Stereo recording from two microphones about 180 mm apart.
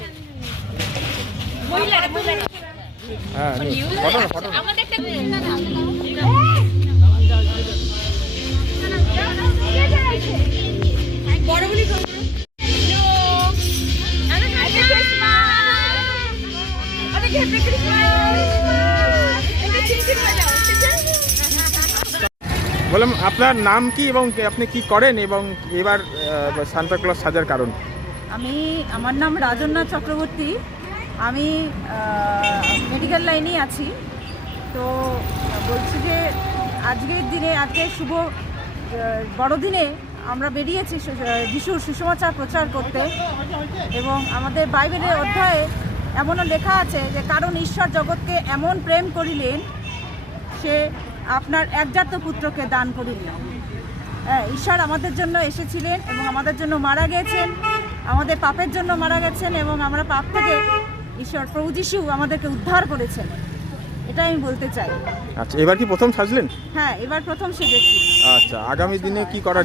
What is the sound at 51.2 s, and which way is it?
Speech, 20° right (ahead or behind).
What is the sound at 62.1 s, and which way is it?
Speech, 20° right (ahead or behind).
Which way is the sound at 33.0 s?
15° right (ahead or behind).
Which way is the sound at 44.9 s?
20° right (ahead or behind).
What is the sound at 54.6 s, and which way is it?
Speech, 20° right (ahead or behind).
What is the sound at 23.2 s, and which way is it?
Speech, 20° right (ahead or behind).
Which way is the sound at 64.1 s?
20° right (ahead or behind).